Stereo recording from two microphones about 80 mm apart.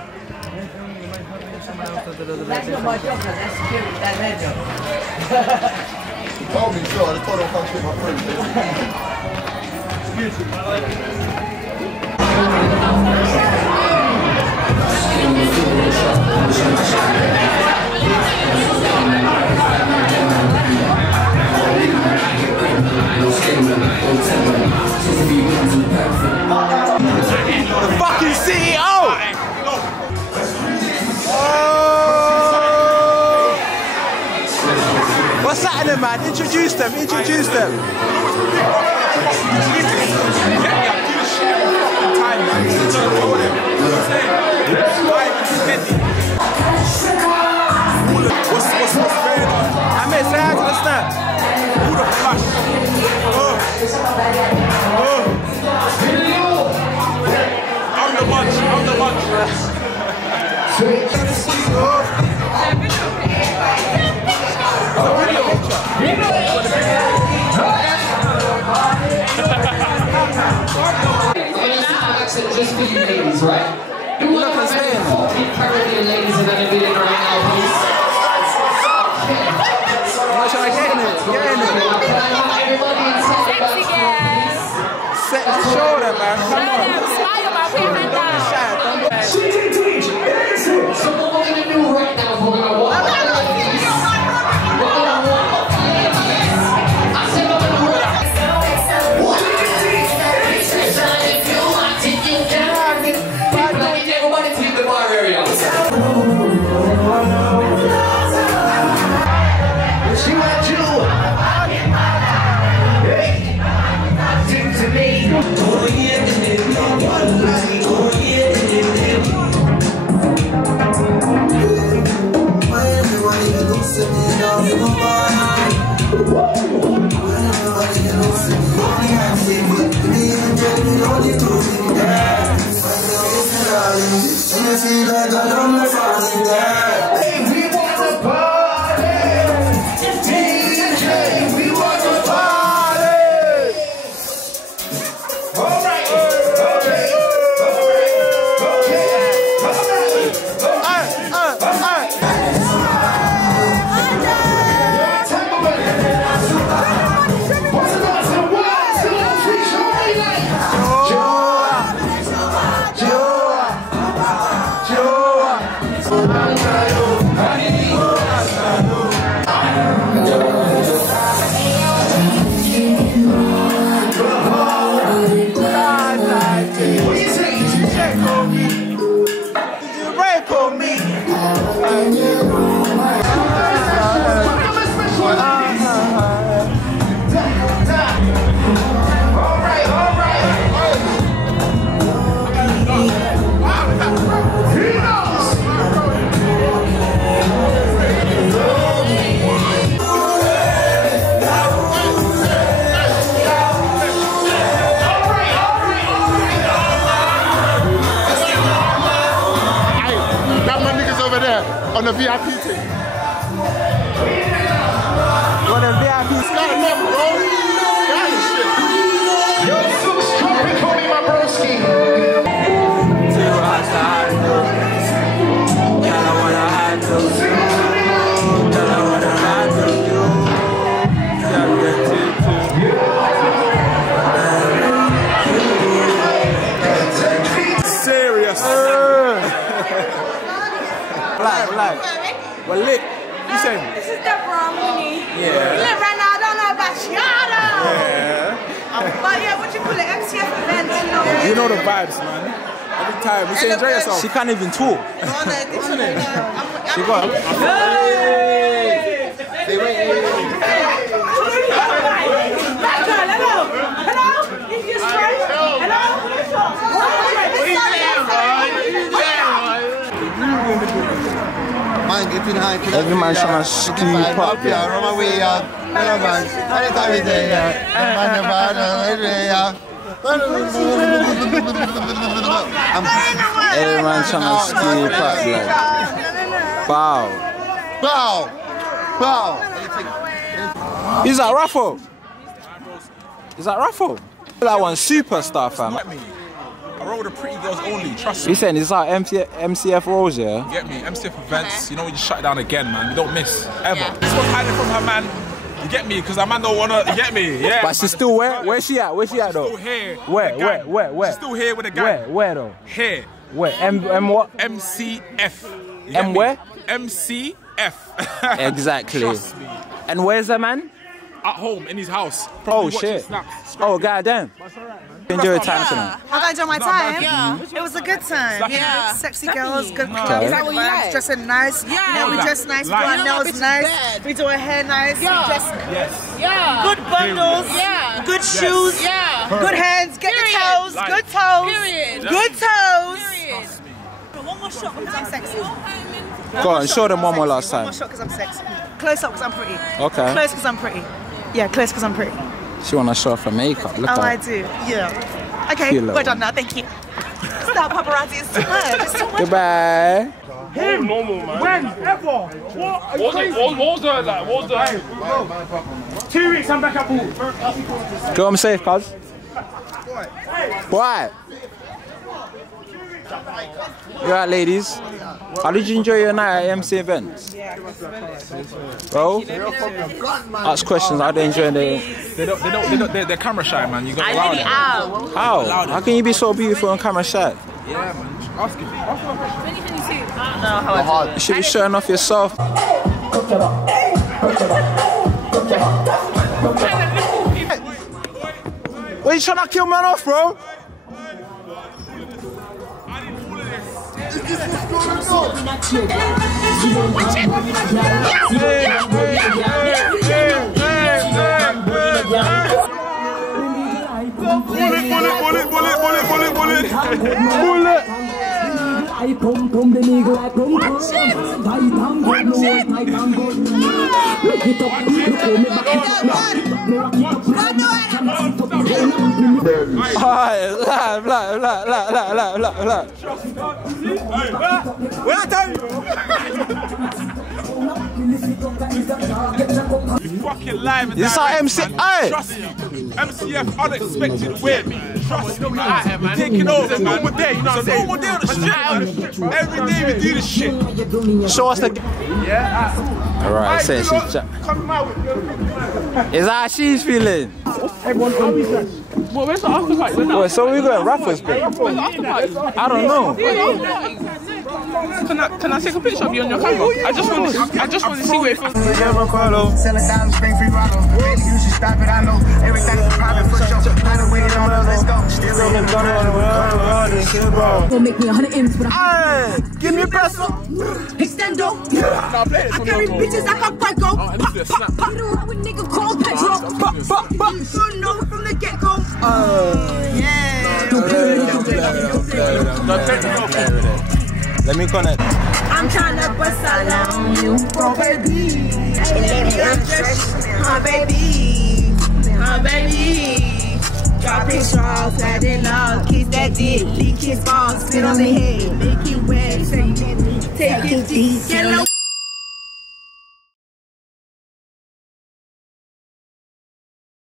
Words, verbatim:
That's not my job, that's security, that's their job. You told me, sure, I just told them I'll come get my friends. Excuse me, I like it. The fucking C E O! What's happening, man? Introduce them, introduce them. What's, what's, what's going on? I mean, say hi to the snap. Who the flash? Oh. Oh. I'm the bunch, I'm the bunch. Just for you ladies, right? Who would like to stay fourteen Caribbean ladies in that video right now, please? Okay. Get in it, get in it. Everybody inside the box, please. Set the shoulder, man. Come on. Smile, man. Put your hand down. C T T, it is it. So what we're going to do right now is we're going to walk out like this. We're going to walk out like this. I said we're going to walk out. On the V I P thing. On the V I P. It's got enough, bro. Got this shit. Yo, Suits, drop it for me, my broski. Two hearts to hide to. Girl, I wanna hide to. Girl, I wanna hide to you. Got that too, too. Serious. Black, black. Well, lit. You say? This is Deborah Mooney. Yeah. Lit right now. I don't know about Chiara. Yeah. Um, but yeah, what you call it? M C F events, you know. You know the vibes, man. Every time we say enjoy yourself. She can't even talk. No, no, this one. She got. Hey! Hey, wait, wait, wait. That guy, hello. Hello? Is this right? Hello? What are you saying, Rod? What are you saying, Rod? Man, get behind. Every man trying to keep up. Yeah, run away, yeah. Hello, man. Anytime we say, yeah. Man, never, yeah. Every man trying to keep up, like. Bow. Bow. Bow. Is that Raffle? Is that Raffle? That one's superstar, fam. Get me. I roll with the pretty girls only, trust me. You saying it's like M C F rolls, yeah? You get me? M C F events, you know, we just shut it down again, man. We don't miss, ever. Yeah. This one's hiding from her man. You get me? Because her man don't want to, you get me? Yeah. But she's still where? Where's she at? Where's she at, though? She's still here. Where? Where? Where? Where? She's still here with the guy. Where? Where, though? Here. Where? M, M what? M C F. M where? M C F. Exactly. Trust me. And where's the man? At home, in his house. Probably oh shit. Oh goddamn. That's alright, man. Enjoy your time tonight. Have I enjoyed my time? Yeah. Mm-hmm. It was a good time. Yeah. Sexy girls, good clubs. Okay. Is that what you like? Dressing nice. Yeah. You know, we dress nice, we do our nails nice. Bad. We do our hair nice. Yeah. We dress yes. Yeah. Good bundles. Yeah. Good yes. shoes. Yeah. Good hands. Get Period. the toes. Like. Good toes. Period. Good toes. Period. One more shot because I'm sexy. Go on, show them one more last time. One more shot because I'm sexy. Close up because I'm pretty. Okay. Close because I'm pretty. Yeah, close because I'm pretty. She want to show off her makeup. Look oh, I do. Yeah. Okay, we're done now. Thank you. Stop, paparazzi. It's too much. It's too much. Goodbye. Him. Normal, man. Whenever. What? What was it? What was it like? What was it? Two weeks, I'm back at ball. Go home safe, cuz. Boy. You alright, ladies? How did you enjoy your night at M C events? Bro, ask questions. How they enjoying the? They don't. They don't. They don't. They're, they're camera shy, man. You got. I really am. How? How can you be so beautiful and camera shy? Yeah, man. Ask him. twenty twenty-two. I don't know how I do it. You should be showing off yourself. What are you trying to kill man off, bro? Is this what's going on? Bullet, bullet, bullet, bullet, bullet, bullet, bullet. Bullet. I come from the nigga, I come from I thank God, no, I thank God. Look it up, look we fucking live in that. This our M C. Aye. Trust me. M C F unexpected win. Trust me. We're taking over. Normal day. You know what I'm saying? Normal day on the street, man. Every day we do this shit. Show us the. Yeah. Alright, say she's. Is that how she's feeling? Everyone, how is that? Well, where's the after party? Wait, so we're going Raffles, bro? Where's the after party? I don't know. Can I can I take a picture of you on your camera? I just want to I just want to see where it feels. Selling down spring free bottle. Maybe you should stop it. I know everything is private for sure. I don't wait on us. Let's go. Still in the gun. Don't make me a hundred M's, but I give me a best one. Extendo. I carry bitches like a Psycho. Pop pop pop. With nigga called Pedro. Pop pop pop. You know from the get go. Oh yeah. Don't play with it. Don't play with it. Let me connect. I'm trying to bust out on you, bro, baby. Baby, I'm just, huh, baby, huh, baby. Dropping straws, letting love, kiss that dick, leak his balls, spit on the head, make it wet, take it deep, get low.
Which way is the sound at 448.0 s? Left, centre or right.
Centre.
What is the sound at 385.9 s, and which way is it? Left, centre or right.
Speech, centre.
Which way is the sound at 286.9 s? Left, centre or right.
Centre.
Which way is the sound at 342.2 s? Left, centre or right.
Centre.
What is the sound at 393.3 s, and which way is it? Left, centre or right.
Music, right.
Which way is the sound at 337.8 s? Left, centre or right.
Right.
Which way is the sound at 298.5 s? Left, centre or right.
Centre.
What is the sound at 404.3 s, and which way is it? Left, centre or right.
Music, right.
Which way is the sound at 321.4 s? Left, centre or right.
Right.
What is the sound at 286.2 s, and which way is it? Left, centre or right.
Chatter, left.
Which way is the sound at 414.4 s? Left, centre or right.
Centre.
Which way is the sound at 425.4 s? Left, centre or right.
Left.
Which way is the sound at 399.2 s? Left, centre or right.
Centre.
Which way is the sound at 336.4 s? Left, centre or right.
Right.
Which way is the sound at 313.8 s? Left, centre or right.
Left.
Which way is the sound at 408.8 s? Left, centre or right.
Centre.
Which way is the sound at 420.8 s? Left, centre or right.
Right.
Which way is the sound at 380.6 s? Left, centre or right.
Centre.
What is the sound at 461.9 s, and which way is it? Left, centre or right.
Speech, centre.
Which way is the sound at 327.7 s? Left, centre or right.
Centre.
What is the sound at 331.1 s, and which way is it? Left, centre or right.
Speech, centre.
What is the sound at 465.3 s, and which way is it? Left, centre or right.
Speech, centre.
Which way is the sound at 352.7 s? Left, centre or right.
Centre.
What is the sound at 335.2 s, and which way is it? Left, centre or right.
Speech, right.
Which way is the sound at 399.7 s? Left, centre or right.
Left.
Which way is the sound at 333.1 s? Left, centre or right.
Right.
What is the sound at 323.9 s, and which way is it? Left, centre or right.
Speech, left.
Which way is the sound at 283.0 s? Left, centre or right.
Centre.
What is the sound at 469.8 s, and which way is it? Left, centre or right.
Speech, right.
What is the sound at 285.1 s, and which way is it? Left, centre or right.
Speech, centre.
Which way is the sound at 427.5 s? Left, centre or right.
Left.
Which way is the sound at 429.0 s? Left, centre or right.
Centre.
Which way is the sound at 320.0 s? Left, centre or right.
Left.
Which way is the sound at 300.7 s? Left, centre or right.
Centre.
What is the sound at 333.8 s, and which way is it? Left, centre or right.
Speech, right.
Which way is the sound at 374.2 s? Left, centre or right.
Centre.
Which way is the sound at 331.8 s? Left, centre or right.
Right.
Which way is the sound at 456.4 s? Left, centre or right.
Centre.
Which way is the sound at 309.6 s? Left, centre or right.
Centre.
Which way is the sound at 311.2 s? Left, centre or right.
Centre.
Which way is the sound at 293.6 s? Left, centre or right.
Centre.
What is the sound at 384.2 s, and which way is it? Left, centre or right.
A man's voice, centre.